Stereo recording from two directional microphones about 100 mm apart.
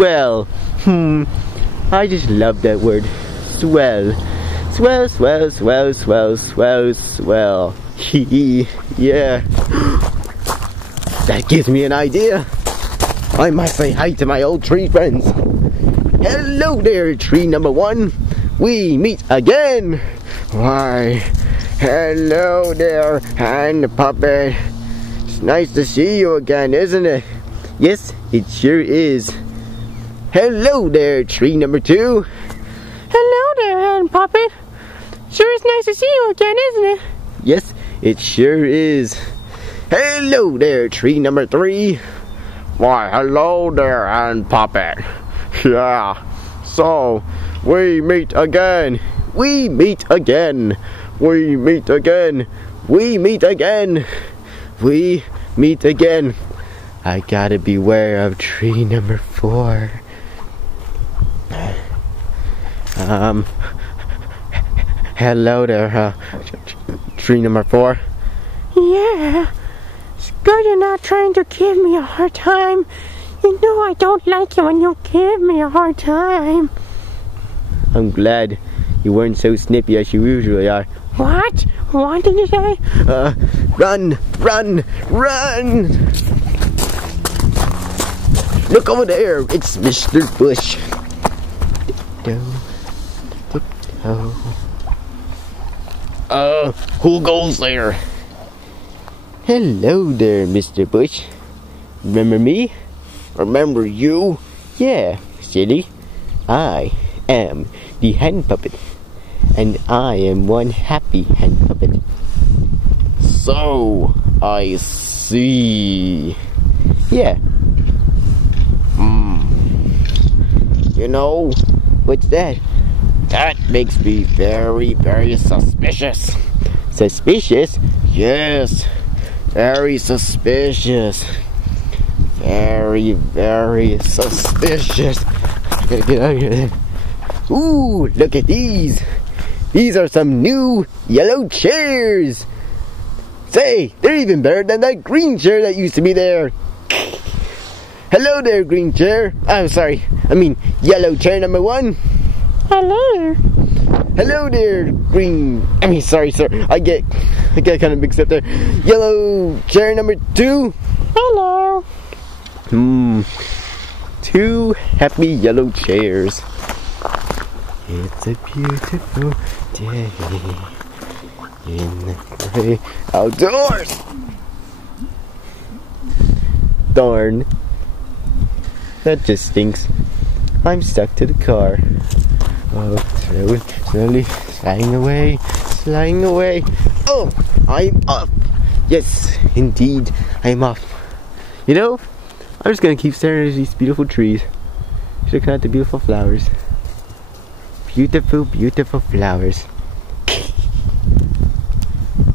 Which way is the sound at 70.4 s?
15° right (ahead or behind).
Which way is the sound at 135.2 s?
20° left (ahead or behind).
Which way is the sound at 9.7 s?
15° right (ahead or behind).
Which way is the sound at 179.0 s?
20° right (ahead or behind).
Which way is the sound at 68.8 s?
15° right (ahead or behind).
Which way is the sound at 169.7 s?
15° right (ahead or behind).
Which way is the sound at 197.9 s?
15° right (ahead or behind).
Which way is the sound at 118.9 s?
20° right (ahead or behind).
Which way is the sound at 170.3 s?
5° right (ahead or behind).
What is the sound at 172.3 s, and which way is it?
Speech, 5° left (ahead or behind).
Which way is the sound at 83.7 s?
Centre (ahead or behind).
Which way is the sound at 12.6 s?
15° left (ahead or behind).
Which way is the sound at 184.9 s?
15° right (ahead or behind).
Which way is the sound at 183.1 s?
15° right (ahead or behind).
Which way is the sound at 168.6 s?
10° left (ahead or behind).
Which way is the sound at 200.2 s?
15° right (ahead or behind).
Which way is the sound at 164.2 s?
20° right (ahead or behind).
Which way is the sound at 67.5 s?
15° right (ahead or behind).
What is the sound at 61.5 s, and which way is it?
Heart sounds, 10° left (ahead or behind).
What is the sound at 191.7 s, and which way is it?
Speech, 15° right (ahead or behind).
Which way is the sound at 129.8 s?
15° right (ahead or behind).